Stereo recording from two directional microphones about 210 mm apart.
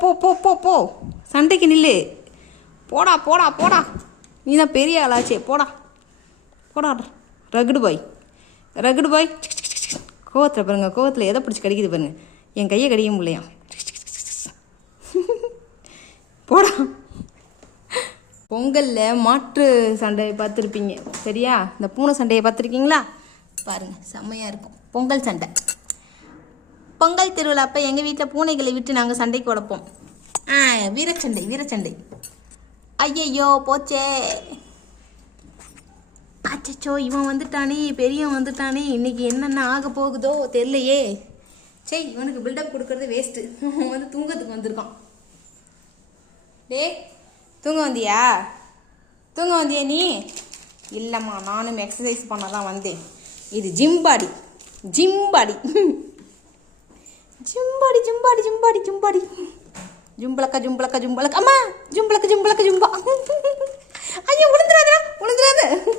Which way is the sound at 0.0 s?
30° left (ahead or behind).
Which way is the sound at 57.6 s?
20° right (ahead or behind).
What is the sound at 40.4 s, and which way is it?
Speech, 35° right (ahead or behind).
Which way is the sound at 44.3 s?
55° left (ahead or behind).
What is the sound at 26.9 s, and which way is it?
A woman's voice, 20° right (ahead or behind).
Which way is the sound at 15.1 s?
30° left (ahead or behind).